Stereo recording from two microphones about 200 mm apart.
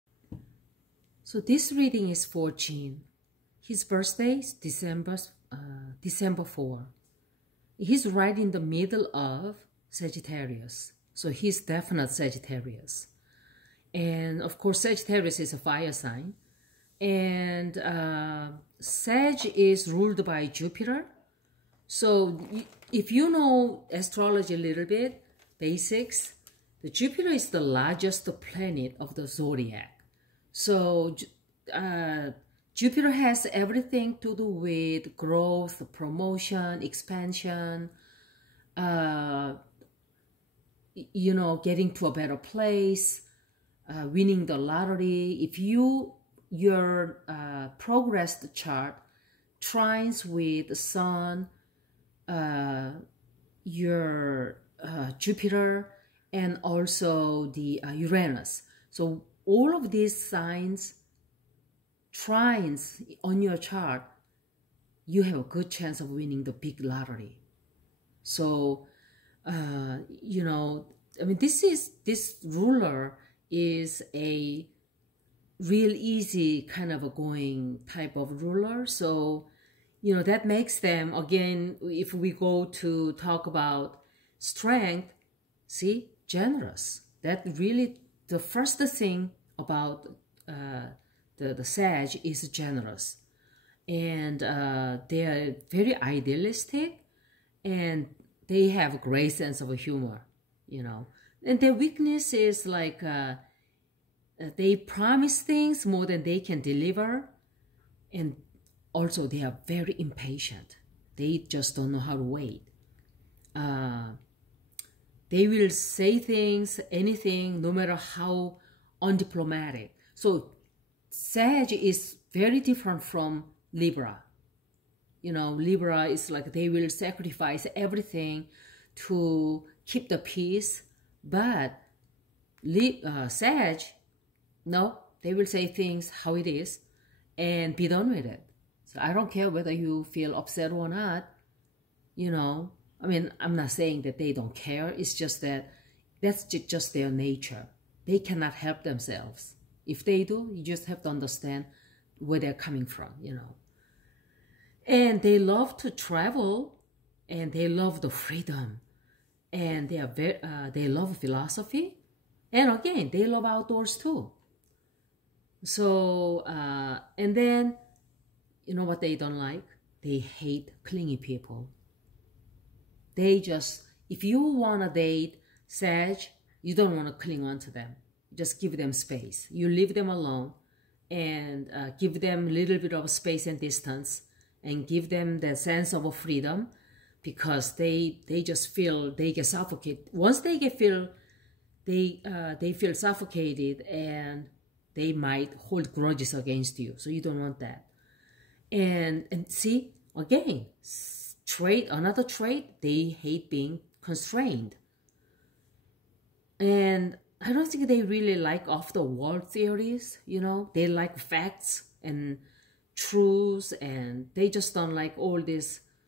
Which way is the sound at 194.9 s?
55° right (ahead or behind).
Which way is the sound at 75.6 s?
50° right (ahead or behind).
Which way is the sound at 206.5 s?
55° right (ahead or behind).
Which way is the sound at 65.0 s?
50° right (ahead or behind).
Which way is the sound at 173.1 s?
45° right (ahead or behind).